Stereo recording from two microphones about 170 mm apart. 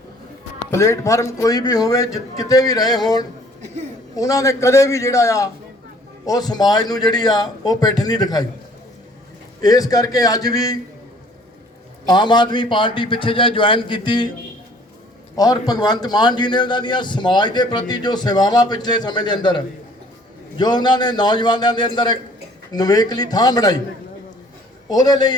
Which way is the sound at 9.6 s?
20° left (ahead or behind).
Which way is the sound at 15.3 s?
25° left (ahead or behind).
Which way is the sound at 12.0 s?
25° left (ahead or behind).